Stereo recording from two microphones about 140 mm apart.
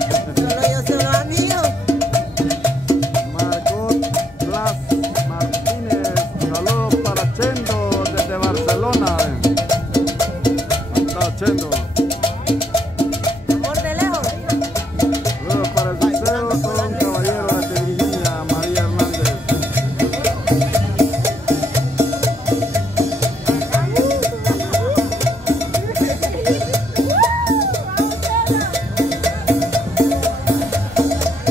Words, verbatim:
Solo yo, solo amigo. Margot Blas Martínez, saludos para Chendo desde Barcelona. Ahí está Chendo. Amor de lejos. Saludos para el Liceo, todo un caballero de Virginia, María Hernández.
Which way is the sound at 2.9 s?
20° left (ahead or behind).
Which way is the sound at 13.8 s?
15° right (ahead or behind).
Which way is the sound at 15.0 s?
25° left (ahead or behind).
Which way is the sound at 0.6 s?
20° right (ahead or behind).